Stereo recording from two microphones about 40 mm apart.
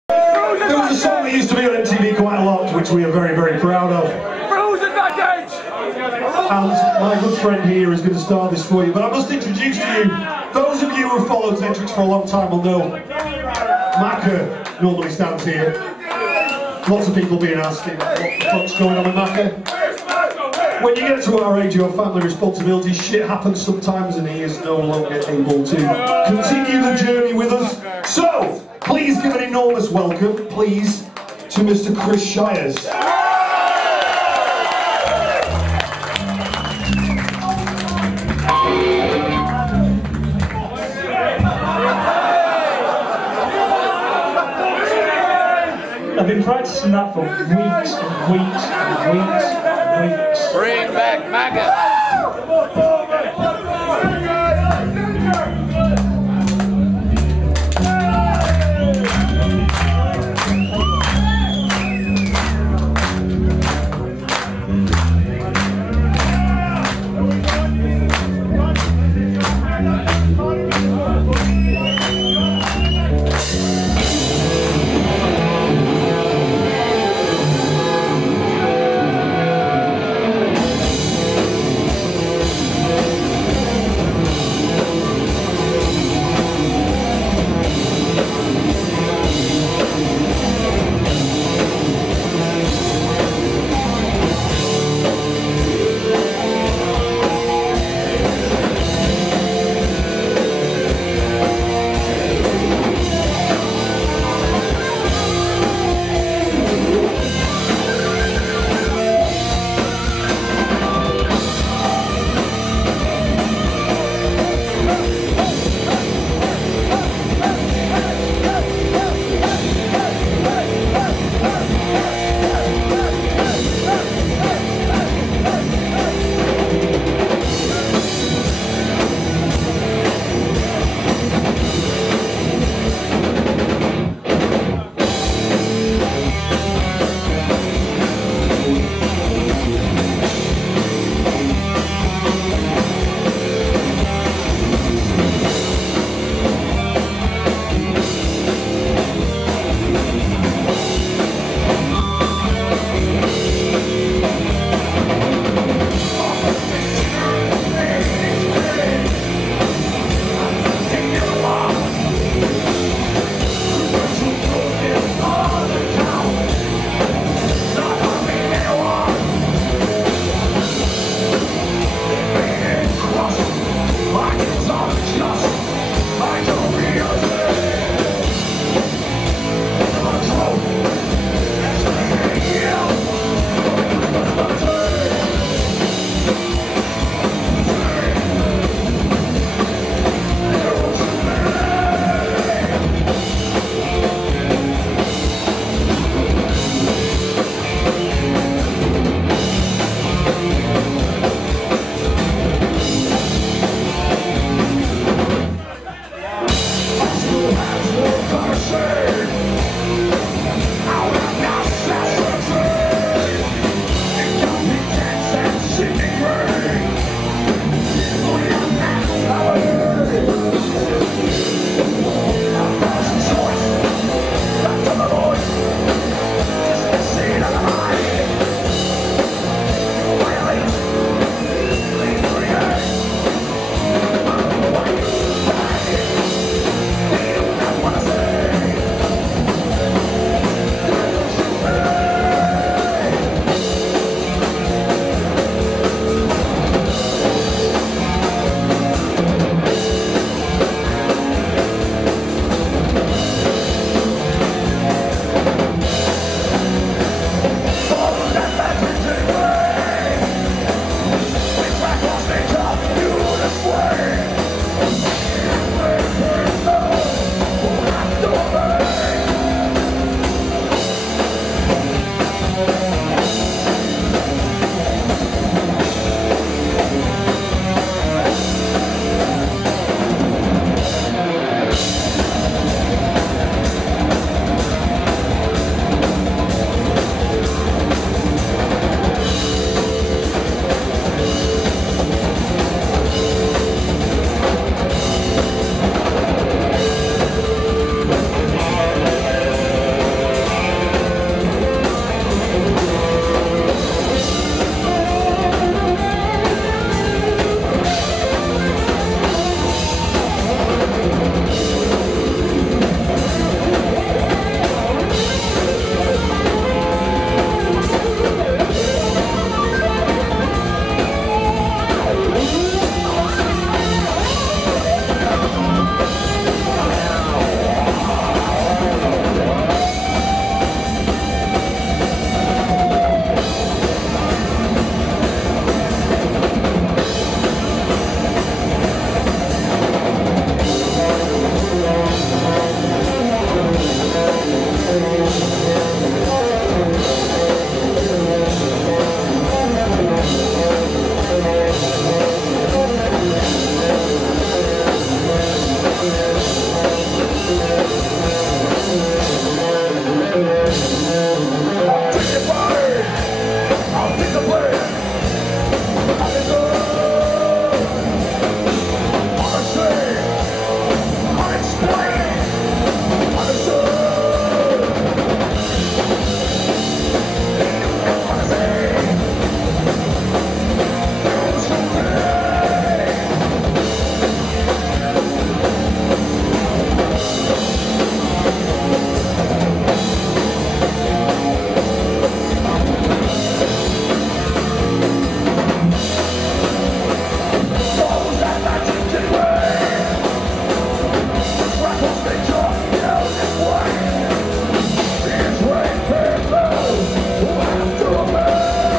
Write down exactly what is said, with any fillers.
There was a song that used to be on M T V quite a lot, which we are very, very proud of. Frozen Baggage! And my good friend here is going to start this for you. But I must introduce to you, those of you who have followed Xentrix for a long time will know Macca normally stands here. Lots of people being asked what the fuck's going on with Macca. When you get to our age, your family responsibilities, shit happens sometimes, and he is no longer able to continue the journey with us. So, please give an enormous welcome, please, to Mister Chris Shires. I've been practicing that for weeks and weeks and weeks and weeks. Bring back Macca!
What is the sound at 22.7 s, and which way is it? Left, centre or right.
Speech, centre.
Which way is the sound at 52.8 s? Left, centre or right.
Centre.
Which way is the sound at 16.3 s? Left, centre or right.
Centre.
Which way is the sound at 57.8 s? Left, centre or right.
Centre.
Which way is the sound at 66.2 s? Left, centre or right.
Centre.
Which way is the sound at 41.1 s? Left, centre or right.
Centre.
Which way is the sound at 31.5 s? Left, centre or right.
Centre.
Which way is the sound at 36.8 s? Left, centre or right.
Centre.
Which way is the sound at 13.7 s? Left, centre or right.
Centre.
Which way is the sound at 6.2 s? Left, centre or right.
Centre.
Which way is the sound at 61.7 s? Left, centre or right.
Centre.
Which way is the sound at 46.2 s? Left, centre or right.
Centre.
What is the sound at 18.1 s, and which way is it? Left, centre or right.
A man's voice, centre.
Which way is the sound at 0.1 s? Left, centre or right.
Centre.